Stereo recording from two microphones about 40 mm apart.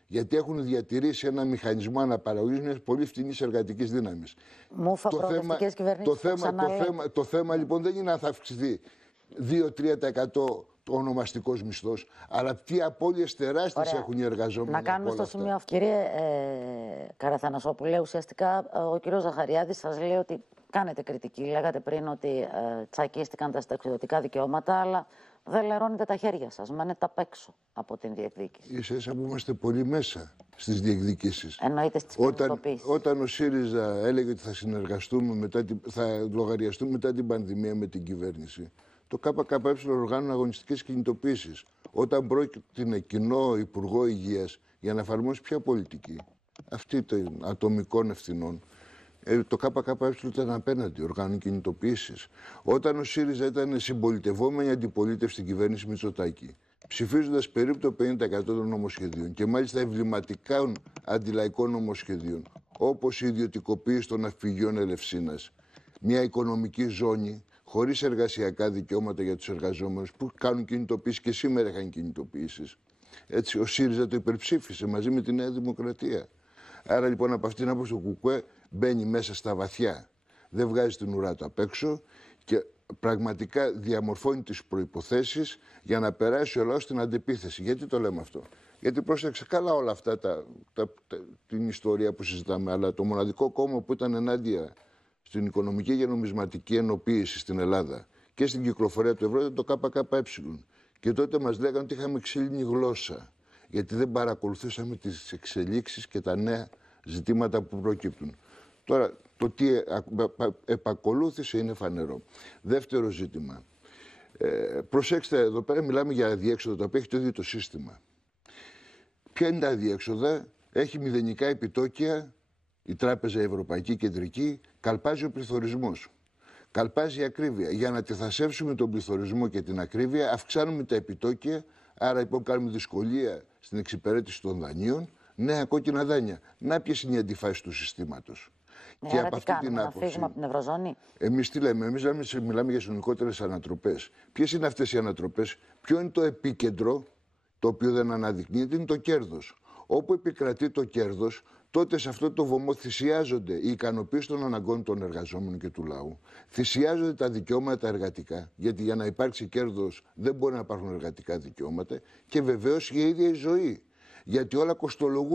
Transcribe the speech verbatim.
Γιατί έχουν διατηρήσει ένα μηχανισμό αναπαραγωγής μιας πολύ φτηνής εργατικής δύναμης. Μούφα προοδευτικές κυβερνήσεις. Το θέμα, το, θέμα, το θέμα λοιπόν δεν είναι αν θα αυξηθεί δύο με τρία τοις εκατό το ονομαστικός μισθός, αλλά τι απώλειες τεράστιες έχουν οι εργαζόμενοι. Να κάνουμε στο σημείο αυτό. Κύριε ε, Καραθανασόπουλε, ουσιαστικά ο κύριος Ζαχαριάδης σας λέει ότι κάνετε κριτική. Λέγατε πριν ότι ε, τσακίστηκαν τα συνταξιδοτικά δικαιώματα, αλλά δεν λερώνετε τα χέρια σας. Μένετε απ' έξω από την διεκδίκηση. Ίσα ίσα που είμαστε πολύ μέσα στις διεκδικήσεις. Εννοείται στις πιστοποιήσεις. Όταν, όταν ο ΣΥΡΙΖΑ έλεγε ότι θα συνεργαστούμε, μετά την, θα λογαριαστούμε μετά την πανδημία με την κυβέρνηση, το ΚΚΕ οργάνωνε αγωνιστικές κινητοποίησεις. Όταν πρόκειται κοινό Υπουργό Υγείας για να εφαρμόσει ποια πολιτική, αυτή των ατομικών ευθυνών, το ΚΚΕ ήταν απέναντι, οργάνωνε κινητοποίησεις. Όταν ο ΣΥΡΙΖΑ ήταν συμπολιτευόμενη αντιπολίτευση στην κυβέρνηση Μητσοτάκη, ψηφίζοντας περίπου το πενήντα τοις εκατό των νομοσχεδίων και μάλιστα εμβληματικών αντιλαϊκών νομοσχεδίων, όπως η ιδιωτικοποίηση των ναυπηγείων Ελευσίνας, μια οικονομική ζώνη χωρίς εργασιακά δικαιώματα για τους εργαζόμενους που κάνουν κινητοποίησεις και σήμερα είχαν κινητοποίησεις. Έτσι, ο ΣΥΡΙΖΑ το υπερψήφισε μαζί με τη Νέα Δημοκρατία. Άρα λοιπόν από αυτήν την άποψη το ΚΚΕ μπαίνει μέσα στα βαθιά. Δεν βγάζει την ουρά του απ' έξω και πραγματικά διαμορφώνει τις προϋποθέσεις για να περάσει ο λαός στην αντεπίθεση. Γιατί το λέμε αυτό? Γιατί πρόσεξε καλά όλα αυτά τα, τα, τα, την ιστορία που συζητάμε, αλλά το μοναδικό κόμμα που ήταν ενάντια στην οικονομική και νομισματική ενοποίηση στην Ελλάδα και στην κυκλοφορία του ευρώ ήταν το ΚΚΕ. Και τότε μας λέγανε ότι είχαμε ξύλινη γλώσσα, γιατί δεν παρακολουθούσαμε τις εξελίξεις και τα νέα ζητήματα που προκύπτουν. Τώρα, το τι επακολούθησε είναι φανερό. Δεύτερο ζήτημα. Ε, προσέξτε, εδώ πέρα μιλάμε για αδιέξοδο, το οποίο έχει το ίδιο το σύστημα. Ποια είναι τα αδιέξοδα? Έχει μηδενικά επιτόκια η Τράπεζα Ευρωπαϊκή Κεντρική, καλπάζει ο πληθωρισμός. Καλπάζει η ακρίβεια. Για να αντιθασέψουμε τον πληθωρισμό και την ακρίβεια, αυξάνουμε τα επιτόκια, άρα λοιπόν κάνουμε δυσκολία στην εξυπηρέτηση των δανείων, νέα κόκκινα δάνεια. Να ποιες είναι οι αντιφάσεις του συστήματος. Ναι, και από αυτή την άποψη. Να φύγουμε από την Ευρωζώνη. Εμείς τι λέμε? Εμείς λέμε, μιλάμε για συνολικότερες ανατροπές. Ποιες είναι αυτές οι ανατροπές? Ποιο είναι το επίκεντρο, το οποίο δεν αναδεικνύεται? Είναι το κέρδος. Όπου επικρατεί το κέρδος, τότε σε αυτό το βωμό θυσιάζονται η ικανοποίηση των αναγκών των εργαζόμενων και του λαού. Θυσιάζονται τα δικαιώματα εργατικά, γιατί για να υπάρξει κέρδος δεν μπορεί να υπάρχουν εργατικά δικαιώματα, και βεβαίως η ίδια η ζωή. Γιατί όλα κοστολογούν.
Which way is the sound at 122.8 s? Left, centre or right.
Left.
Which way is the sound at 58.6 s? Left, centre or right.
Centre.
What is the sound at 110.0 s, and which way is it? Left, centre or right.
A man's voice, centre.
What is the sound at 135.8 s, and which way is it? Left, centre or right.
Speech, centre.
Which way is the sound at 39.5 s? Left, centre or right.
Centre.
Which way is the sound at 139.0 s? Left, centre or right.
Centre.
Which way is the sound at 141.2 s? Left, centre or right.
Centre.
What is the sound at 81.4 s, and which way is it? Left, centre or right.
A man's voice, centre.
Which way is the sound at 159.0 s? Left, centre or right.
Centre.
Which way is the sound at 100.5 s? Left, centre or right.
Centre.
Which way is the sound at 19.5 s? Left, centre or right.
Centre.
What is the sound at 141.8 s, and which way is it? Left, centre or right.
A man's voice, centre.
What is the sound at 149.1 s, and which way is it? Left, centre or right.
A man's voice, centre.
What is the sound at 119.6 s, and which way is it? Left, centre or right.
Speech, centre.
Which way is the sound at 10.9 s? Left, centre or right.
Centre.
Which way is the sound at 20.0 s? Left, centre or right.
Centre.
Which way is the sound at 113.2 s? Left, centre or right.
Centre.